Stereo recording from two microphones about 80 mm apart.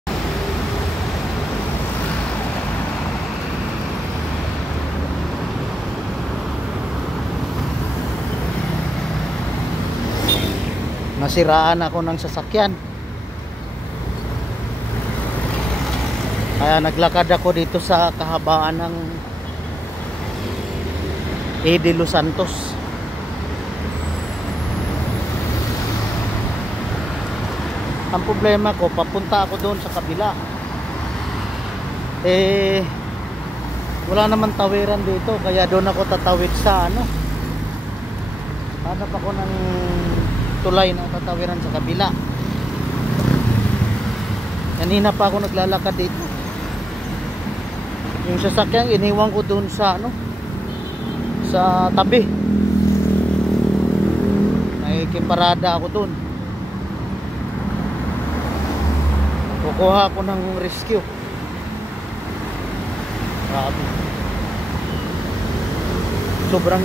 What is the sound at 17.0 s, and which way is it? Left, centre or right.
Speech, centre.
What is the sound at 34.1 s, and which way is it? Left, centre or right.
Speech, centre.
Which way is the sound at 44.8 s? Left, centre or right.
Centre.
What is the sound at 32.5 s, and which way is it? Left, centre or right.
Speech, centre.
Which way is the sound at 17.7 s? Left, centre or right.
Right.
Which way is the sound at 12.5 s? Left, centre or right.
Centre.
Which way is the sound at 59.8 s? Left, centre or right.
Centre.